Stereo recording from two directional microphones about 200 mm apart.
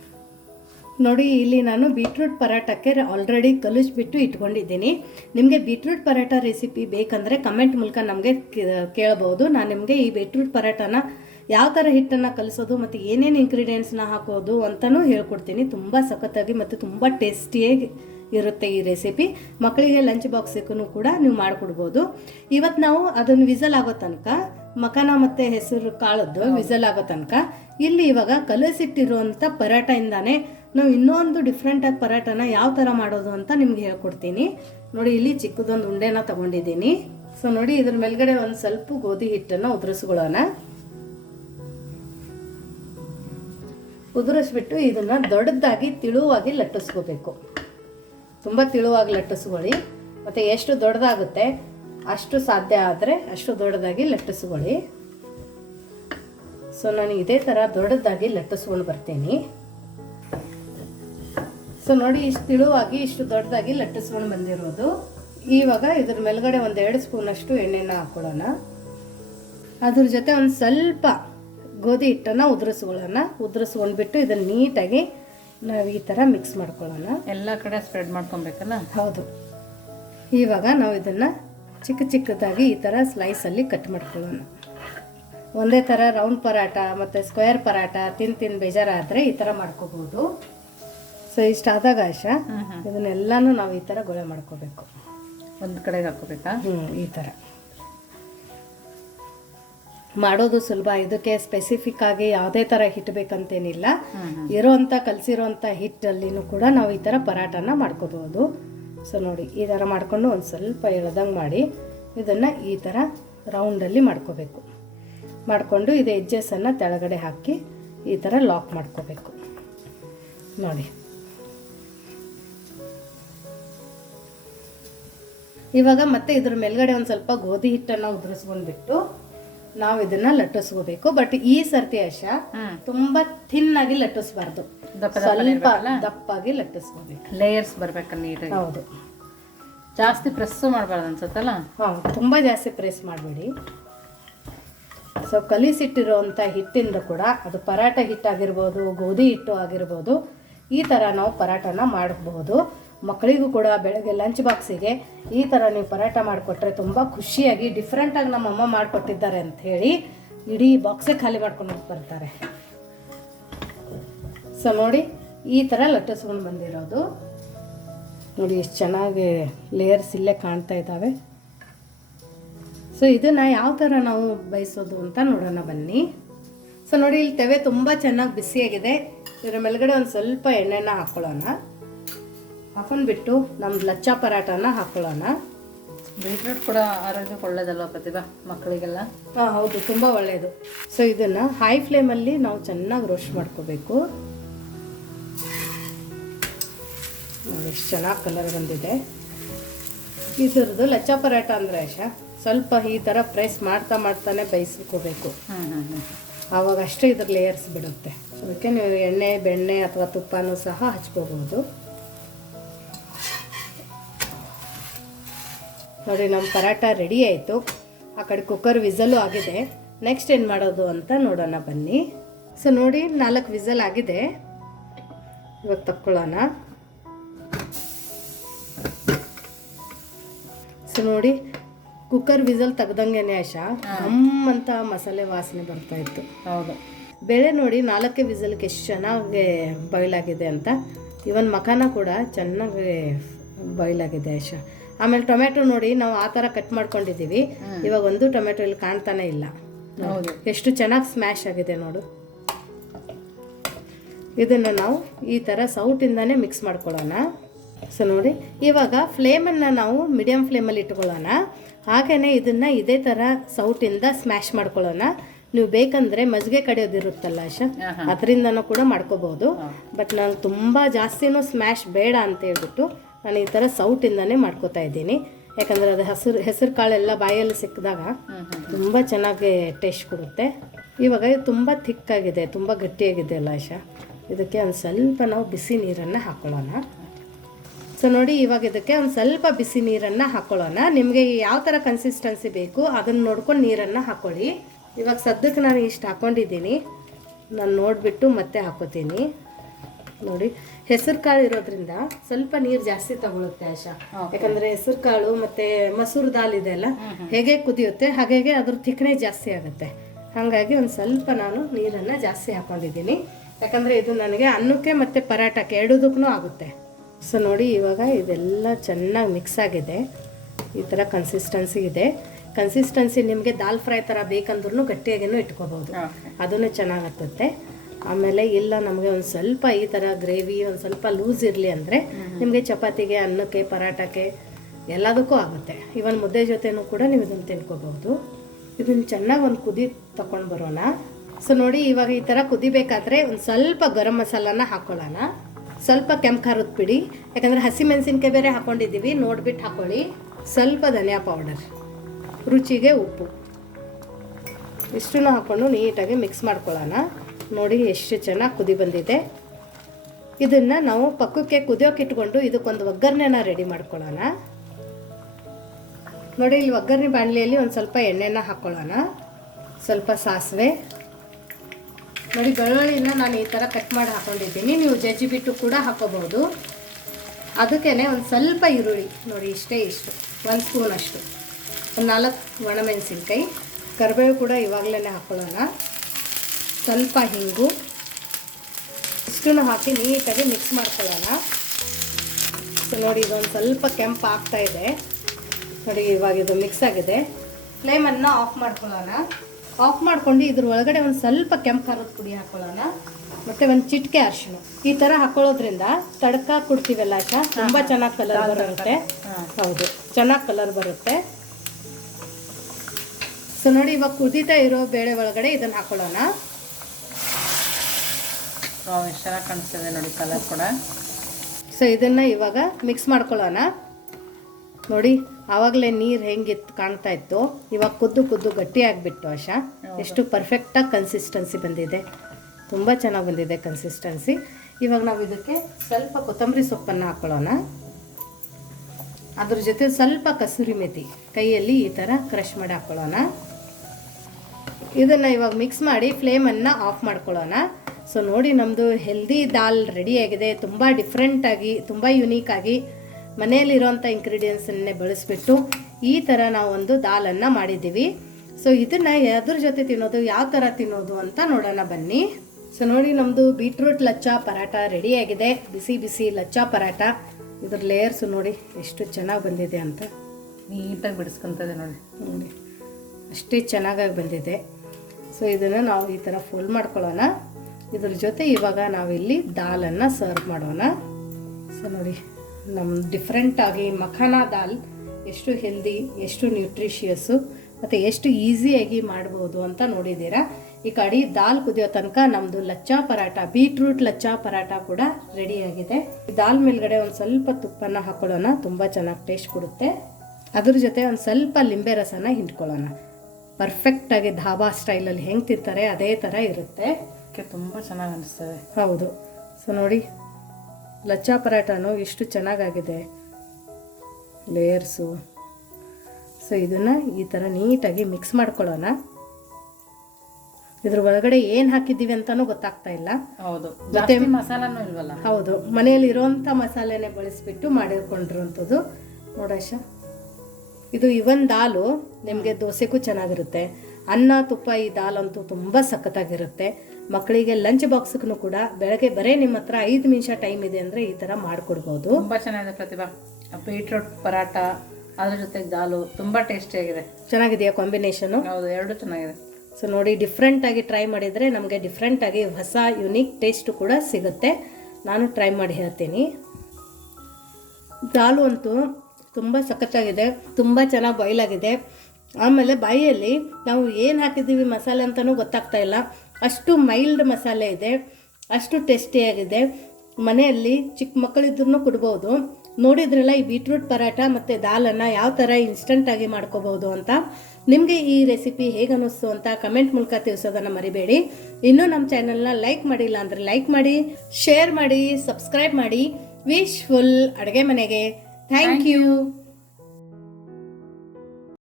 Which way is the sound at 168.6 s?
25° left (ahead or behind).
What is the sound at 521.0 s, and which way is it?
A woman's voice, 45° left (ahead or behind).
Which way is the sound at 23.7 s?
45° left (ahead or behind).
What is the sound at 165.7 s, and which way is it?
A woman's voice, 30° left (ahead or behind).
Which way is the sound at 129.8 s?
40° left (ahead or behind).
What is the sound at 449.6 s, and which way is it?
A woman's voice, 40° left (ahead or behind).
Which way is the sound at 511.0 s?
45° left (ahead or behind).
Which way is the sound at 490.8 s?
50° left (ahead or behind).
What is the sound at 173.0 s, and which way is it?
A woman's voice, 30° left (ahead or behind).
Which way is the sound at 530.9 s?
45° left (ahead or behind).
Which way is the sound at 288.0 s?
40° left (ahead or behind).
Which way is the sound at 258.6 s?
40° left (ahead or behind).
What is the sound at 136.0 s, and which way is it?
A woman's voice, 35° left (ahead or behind).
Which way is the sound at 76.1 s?
35° left (ahead or behind).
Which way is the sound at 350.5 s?
45° left (ahead or behind).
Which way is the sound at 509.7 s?
45° left (ahead or behind).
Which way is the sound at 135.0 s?
5° left (ahead or behind).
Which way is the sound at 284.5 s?
40° left (ahead or behind).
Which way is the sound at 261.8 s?
40° left (ahead or behind).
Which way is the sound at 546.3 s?
5° left (ahead or behind).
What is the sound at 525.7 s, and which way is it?
A woman's voice, 45° left (ahead or behind).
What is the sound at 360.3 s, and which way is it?
A woman's voice, 40° left (ahead or behind).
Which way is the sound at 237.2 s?
40° left (ahead or behind).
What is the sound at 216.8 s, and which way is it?
A woman's voice, 35° left (ahead or behind).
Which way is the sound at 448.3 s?
40° left (ahead or behind).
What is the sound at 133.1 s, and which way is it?
A woman's voice, 40° left (ahead or behind).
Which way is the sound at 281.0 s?
40° left (ahead or behind).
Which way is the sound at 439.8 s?
45° left (ahead or behind).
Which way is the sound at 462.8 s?
40° left (ahead or behind).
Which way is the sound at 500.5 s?
45° left (ahead or behind).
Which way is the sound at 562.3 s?
40° left (ahead or behind).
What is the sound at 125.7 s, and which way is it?
A woman's voice, 40° left (ahead or behind).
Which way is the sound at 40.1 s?
35° left (ahead or behind).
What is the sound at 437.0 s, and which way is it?
A woman's voice, 40° left (ahead or behind).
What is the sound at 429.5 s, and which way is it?
A woman's voice, 45° left (ahead or behind).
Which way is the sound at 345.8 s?
45° left (ahead or behind).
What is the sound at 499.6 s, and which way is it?
Speech, 60° left (ahead or behind).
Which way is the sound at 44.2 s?
20° left (ahead or behind).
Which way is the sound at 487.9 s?
40° left (ahead or behind).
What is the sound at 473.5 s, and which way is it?
A woman's voice, 45° left (ahead or behind).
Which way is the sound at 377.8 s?
45° left (ahead or behind).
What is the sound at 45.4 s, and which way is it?
A woman's voice, 35° left (ahead or behind).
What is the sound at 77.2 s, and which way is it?
Speech, 5° left (ahead or behind).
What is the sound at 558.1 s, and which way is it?
A woman's voice, 45° left (ahead or behind).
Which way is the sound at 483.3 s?
45° left (ahead or behind).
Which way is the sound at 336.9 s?
45° left (ahead or behind).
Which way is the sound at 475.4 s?
45° left (ahead or behind).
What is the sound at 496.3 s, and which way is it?
A woman's voice, 50° left (ahead or behind).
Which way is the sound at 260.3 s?
40° left (ahead or behind).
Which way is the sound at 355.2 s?
35° left (ahead or behind).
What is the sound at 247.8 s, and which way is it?
A woman's voice, 40° left (ahead or behind).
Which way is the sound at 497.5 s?
40° left (ahead or behind).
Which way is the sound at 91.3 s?
35° left (ahead or behind).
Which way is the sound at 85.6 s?
35° left (ahead or behind).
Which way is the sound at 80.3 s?
45° left (ahead or behind).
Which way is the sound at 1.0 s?
40° left (ahead or behind).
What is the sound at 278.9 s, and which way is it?
A woman's voice, 35° left (ahead or behind).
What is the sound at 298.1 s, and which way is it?
Speech, 45° left (ahead or behind).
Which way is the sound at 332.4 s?
40° left (ahead or behind).